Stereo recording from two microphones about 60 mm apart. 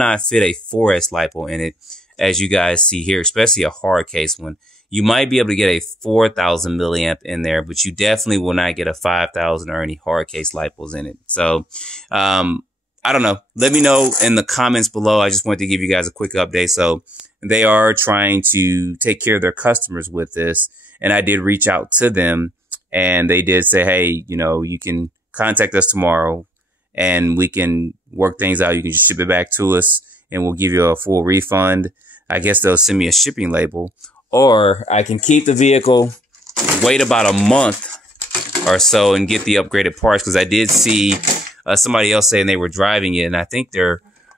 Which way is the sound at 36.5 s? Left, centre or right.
Centre.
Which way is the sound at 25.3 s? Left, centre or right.
Right.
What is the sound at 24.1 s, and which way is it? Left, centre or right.
Speech, right.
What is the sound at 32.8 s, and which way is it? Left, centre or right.
Speech, centre.